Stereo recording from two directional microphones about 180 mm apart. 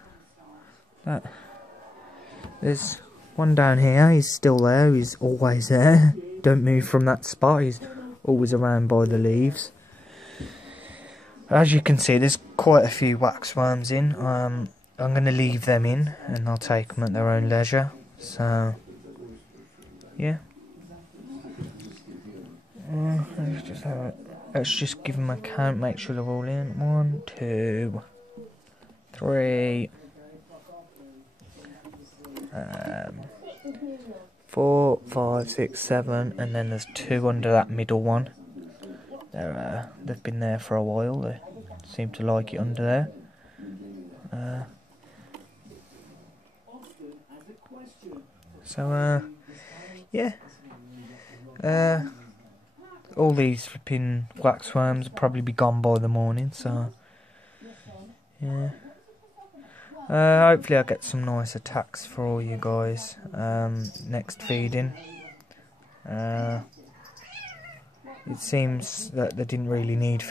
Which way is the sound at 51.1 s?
15° left (ahead or behind).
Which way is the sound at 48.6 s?
Centre (ahead or behind).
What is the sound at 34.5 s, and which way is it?
Speech, 10° right (ahead or behind).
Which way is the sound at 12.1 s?
15° left (ahead or behind).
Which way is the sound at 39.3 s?
Centre (ahead or behind).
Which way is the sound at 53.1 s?
10° left (ahead or behind).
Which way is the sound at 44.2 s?
Centre (ahead or behind).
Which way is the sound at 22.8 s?
10° right (ahead or behind).